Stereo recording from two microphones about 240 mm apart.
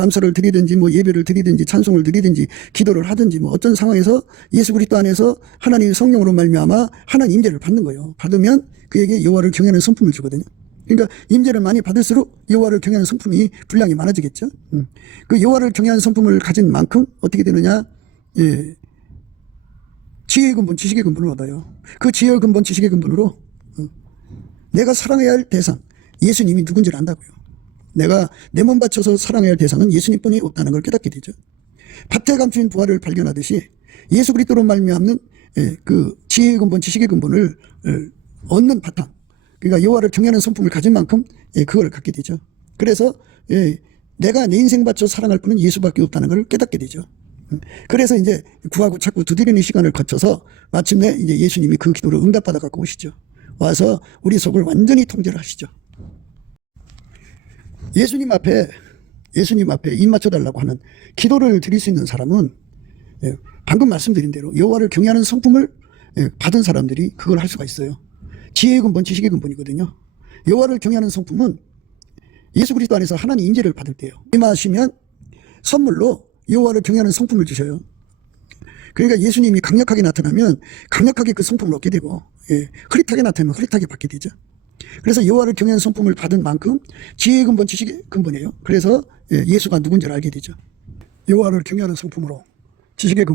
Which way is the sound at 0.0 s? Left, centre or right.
Right.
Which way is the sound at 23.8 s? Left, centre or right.
Right.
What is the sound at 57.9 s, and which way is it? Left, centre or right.
A man's voice, right.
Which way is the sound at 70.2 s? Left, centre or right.
Right.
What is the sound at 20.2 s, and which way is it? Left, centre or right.
Speech, right.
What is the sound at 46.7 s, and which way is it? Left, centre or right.
Speech, right.